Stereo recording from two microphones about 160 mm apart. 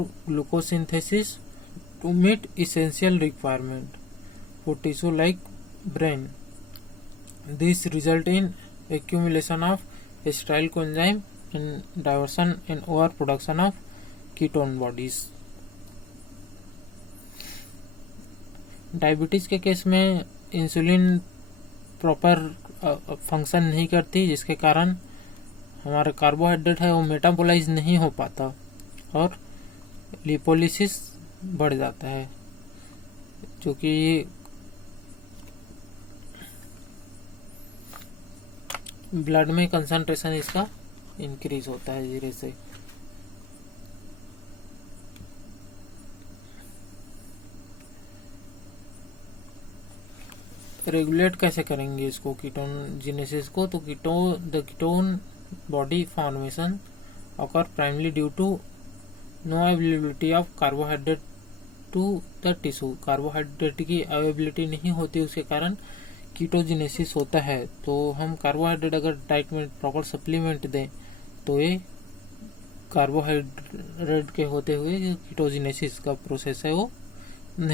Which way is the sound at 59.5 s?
60° left (ahead or behind).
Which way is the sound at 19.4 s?
65° left (ahead or behind).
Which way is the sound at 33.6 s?
65° left (ahead or behind).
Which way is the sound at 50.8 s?
65° left (ahead or behind).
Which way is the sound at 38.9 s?
60° left (ahead or behind).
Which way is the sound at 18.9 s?
65° left (ahead or behind).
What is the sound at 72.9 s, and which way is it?
Speech, 55° left (ahead or behind).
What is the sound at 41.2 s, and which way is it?
Speech, 80° left.